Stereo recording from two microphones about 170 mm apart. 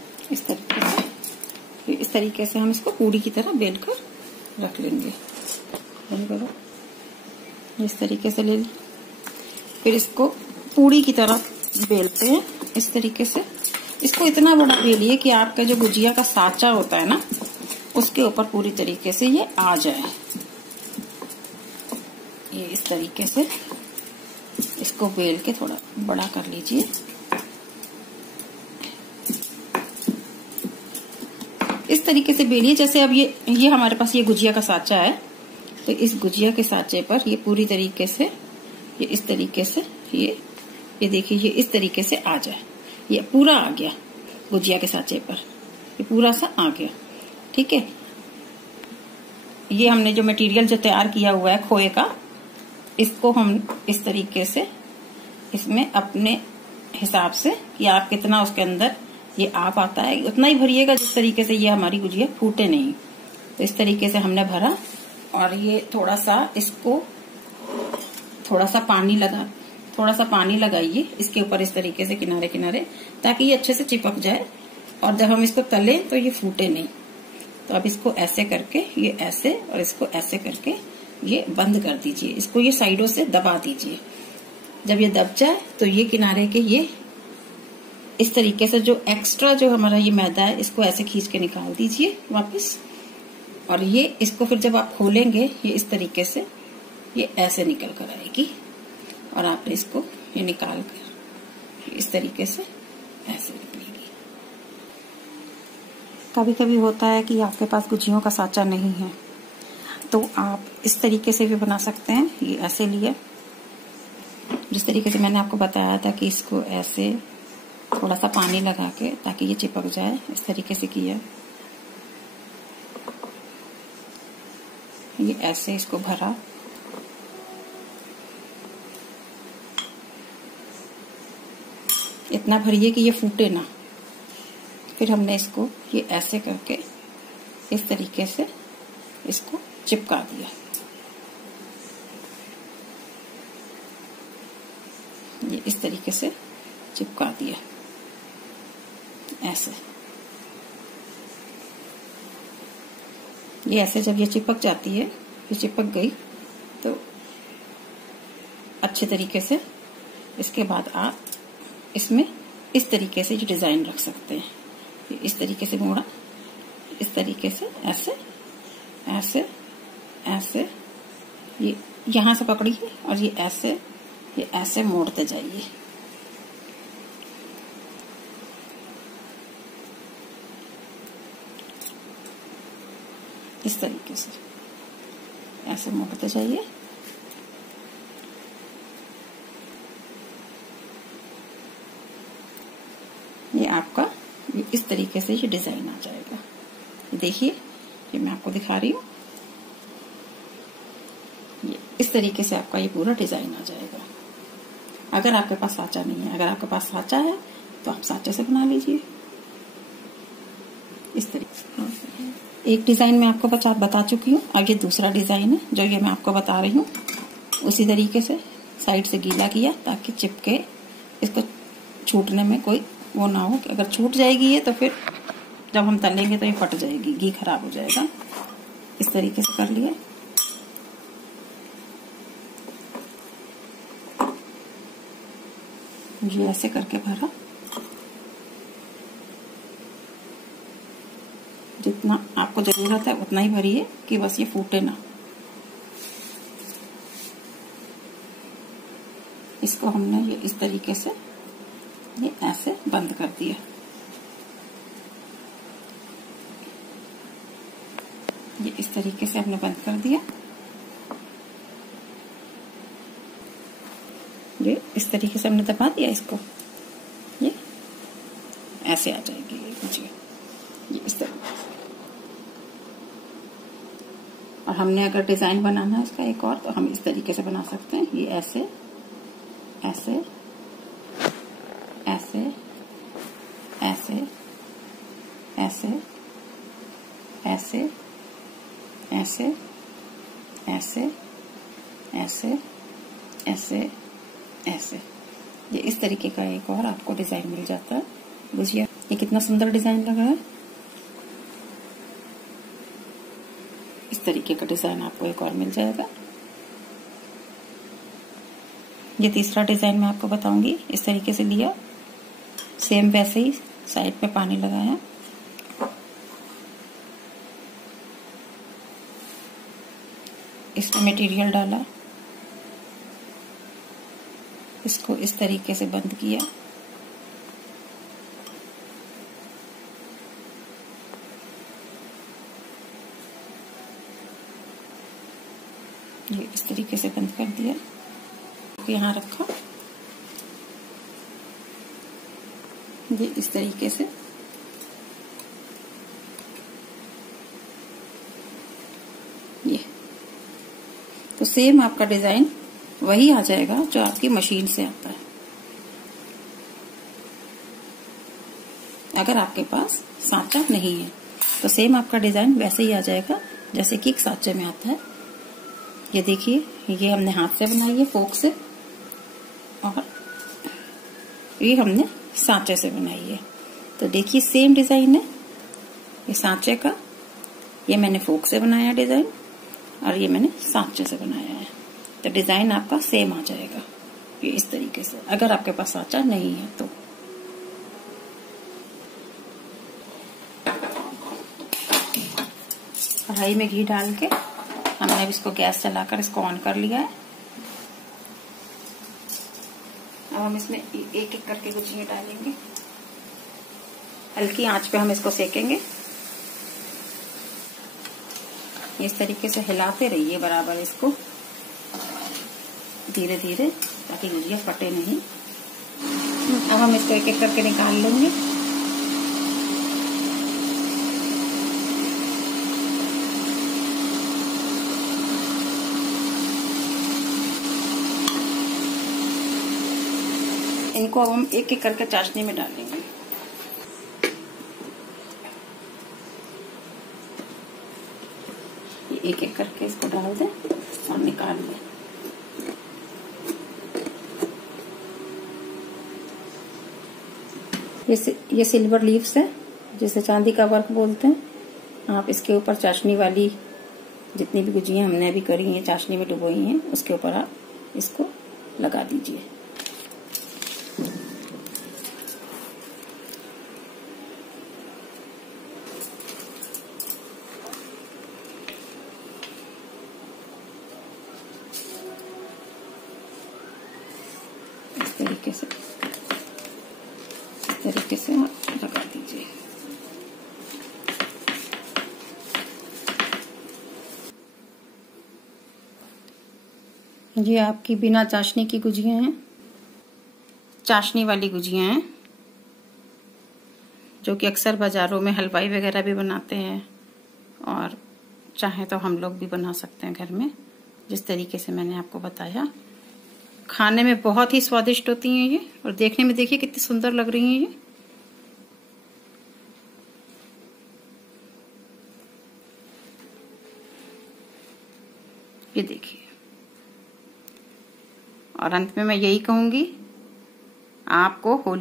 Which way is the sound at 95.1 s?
70° right (ahead or behind).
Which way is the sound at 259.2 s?
50° right (ahead or behind).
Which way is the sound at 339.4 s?
35° right (ahead or behind).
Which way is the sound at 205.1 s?
45° right (ahead or behind).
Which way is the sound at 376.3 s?
40° right (ahead or behind).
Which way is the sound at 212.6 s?
55° right (ahead or behind).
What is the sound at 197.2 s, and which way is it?
Speech, 65° right (ahead or behind).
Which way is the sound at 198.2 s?
55° right (ahead or behind).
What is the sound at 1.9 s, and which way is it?
Speech, 35° right (ahead or behind).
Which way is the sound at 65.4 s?
75° right (ahead or behind).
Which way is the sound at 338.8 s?
50° right (ahead or behind).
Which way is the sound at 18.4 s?
40° right (ahead or behind).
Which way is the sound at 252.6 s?
55° right (ahead or behind).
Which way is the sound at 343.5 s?
55° right (ahead or behind).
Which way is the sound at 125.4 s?
55° right (ahead or behind).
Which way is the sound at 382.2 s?
45° right (ahead or behind).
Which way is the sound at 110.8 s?
35° right (ahead or behind).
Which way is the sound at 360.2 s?
50° right (ahead or behind).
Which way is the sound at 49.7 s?
40° right (ahead or behind).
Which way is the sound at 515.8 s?
10° right (ahead or behind).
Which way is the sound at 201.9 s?
50° right (ahead or behind).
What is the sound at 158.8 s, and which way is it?
A woman's voice, 55° right (ahead or behind).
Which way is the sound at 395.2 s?
25° right (ahead or behind).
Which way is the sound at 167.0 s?
55° right (ahead or behind).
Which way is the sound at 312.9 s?
45° right (ahead or behind).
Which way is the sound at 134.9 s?
50° right (ahead or behind).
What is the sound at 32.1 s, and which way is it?
A woman's voice, 50° right (ahead or behind).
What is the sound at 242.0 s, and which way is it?
Speech, 40° right (ahead or behind).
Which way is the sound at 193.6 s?
45° right (ahead or behind).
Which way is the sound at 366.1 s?
50° right (ahead or behind).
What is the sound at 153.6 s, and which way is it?
A woman's voice, 50° right (ahead or behind).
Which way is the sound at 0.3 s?
40° right (ahead or behind).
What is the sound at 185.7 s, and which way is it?
A woman's voice, 45° right (ahead or behind).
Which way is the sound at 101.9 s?
75° right (ahead or behind).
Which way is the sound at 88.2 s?
60° right (ahead or behind).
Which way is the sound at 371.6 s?
50° right (ahead or behind).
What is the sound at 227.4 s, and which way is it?
Speech, 45° right (ahead or behind).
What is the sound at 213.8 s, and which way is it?
Speech, 55° right (ahead or behind).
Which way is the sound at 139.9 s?
55° right (ahead or behind).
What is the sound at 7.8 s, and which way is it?
Speech, 35° right (ahead or behind).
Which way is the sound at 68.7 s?
55° right (ahead or behind).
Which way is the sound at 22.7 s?
45° right (ahead or behind).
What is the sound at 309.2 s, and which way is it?
Speech, 40° right (ahead or behind).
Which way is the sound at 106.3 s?
35° right (ahead or behind).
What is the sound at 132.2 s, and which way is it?
Speech, 55° right (ahead or behind).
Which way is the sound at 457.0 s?
45° left (ahead or behind).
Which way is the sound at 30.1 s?
5° left (ahead or behind).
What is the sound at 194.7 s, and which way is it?
Speech, 55° right (ahead or behind).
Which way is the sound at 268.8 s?
45° right (ahead or behind).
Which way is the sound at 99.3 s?
65° right (ahead or behind).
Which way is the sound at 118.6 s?
50° right (ahead or behind).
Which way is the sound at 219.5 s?
50° right (ahead or behind).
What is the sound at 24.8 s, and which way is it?
A woman's voice, 50° right (ahead or behind).